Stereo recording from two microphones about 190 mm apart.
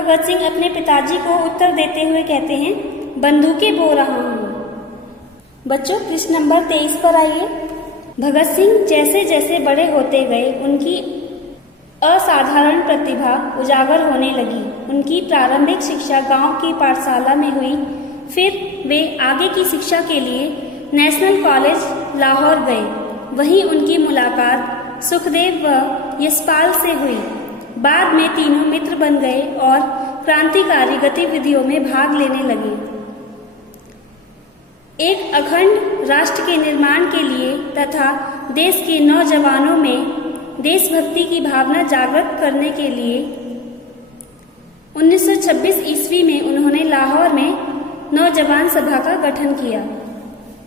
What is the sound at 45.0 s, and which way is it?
A woman's voice, 45° left (ahead or behind).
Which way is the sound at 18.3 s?
45° left (ahead or behind).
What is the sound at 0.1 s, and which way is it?
A woman's voice, 40° left (ahead or behind).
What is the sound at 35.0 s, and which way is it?
A woman's voice, 45° left (ahead or behind).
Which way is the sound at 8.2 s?
45° left (ahead or behind).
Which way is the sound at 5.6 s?
25° left (ahead or behind).